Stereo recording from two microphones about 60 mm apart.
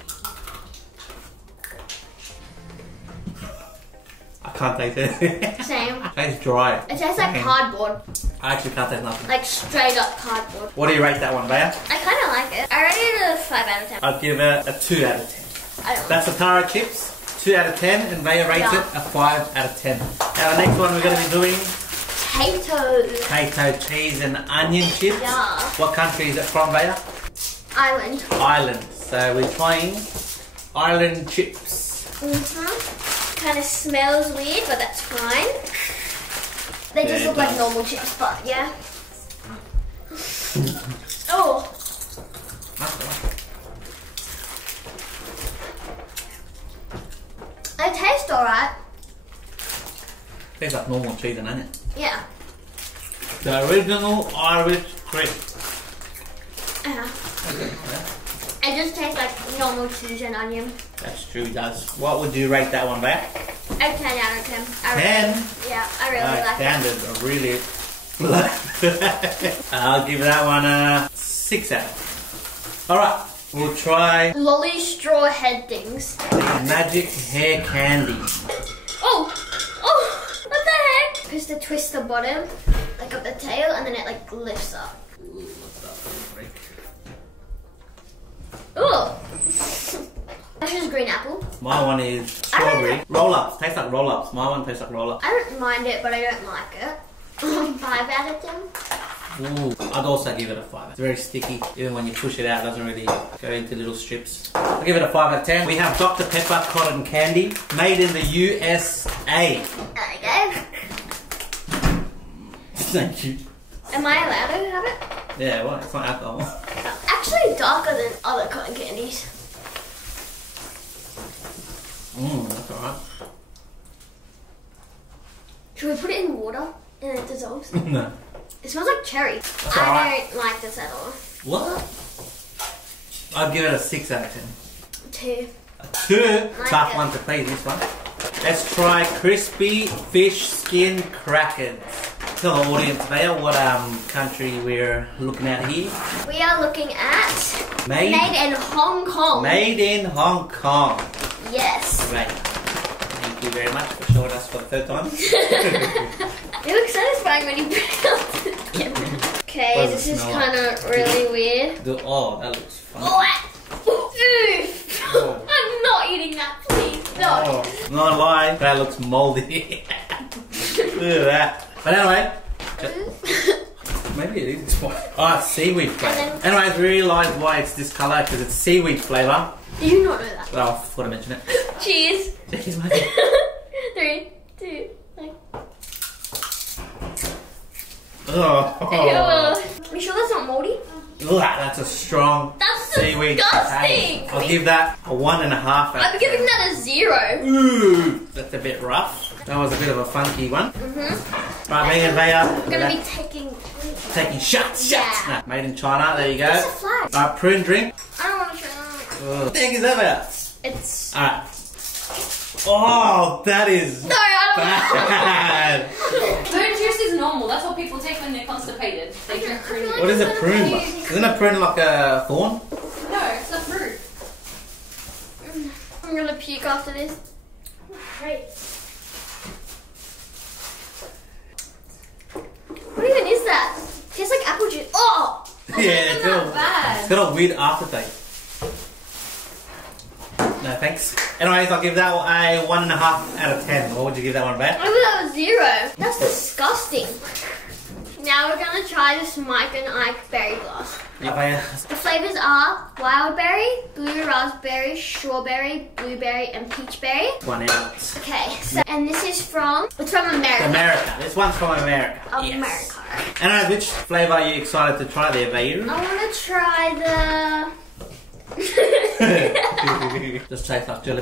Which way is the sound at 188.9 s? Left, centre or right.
Centre.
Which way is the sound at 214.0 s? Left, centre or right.
Centre.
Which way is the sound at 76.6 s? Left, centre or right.
Centre.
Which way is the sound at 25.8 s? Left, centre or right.
Centre.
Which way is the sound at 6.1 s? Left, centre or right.
Centre.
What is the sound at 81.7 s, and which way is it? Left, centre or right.
Speech, centre.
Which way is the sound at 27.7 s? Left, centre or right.
Centre.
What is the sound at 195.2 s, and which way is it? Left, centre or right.
Speech, centre.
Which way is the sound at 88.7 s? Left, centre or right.
Centre.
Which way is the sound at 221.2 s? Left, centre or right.
Centre.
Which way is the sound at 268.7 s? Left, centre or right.
Centre.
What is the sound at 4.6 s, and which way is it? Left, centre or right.
Speech, centre.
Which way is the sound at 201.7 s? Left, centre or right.
Centre.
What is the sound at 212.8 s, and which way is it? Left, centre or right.
Speech, right.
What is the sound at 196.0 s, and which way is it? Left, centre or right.
A woman's voice, centre.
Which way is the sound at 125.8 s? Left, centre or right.
Centre.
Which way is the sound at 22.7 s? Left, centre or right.
Centre.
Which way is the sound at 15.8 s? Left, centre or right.
Centre.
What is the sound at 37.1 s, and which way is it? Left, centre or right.
A woman's voice, centre.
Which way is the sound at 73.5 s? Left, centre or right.
Centre.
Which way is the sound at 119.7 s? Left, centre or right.
Centre.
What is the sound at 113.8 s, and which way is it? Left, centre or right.
A woman's voice, centre.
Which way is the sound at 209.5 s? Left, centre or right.
Centre.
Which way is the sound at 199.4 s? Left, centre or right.
Centre.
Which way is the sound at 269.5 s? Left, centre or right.
Centre.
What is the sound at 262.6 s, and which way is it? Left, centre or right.
Speech, centre.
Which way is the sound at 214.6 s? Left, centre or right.
Centre.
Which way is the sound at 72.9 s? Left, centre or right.
Right.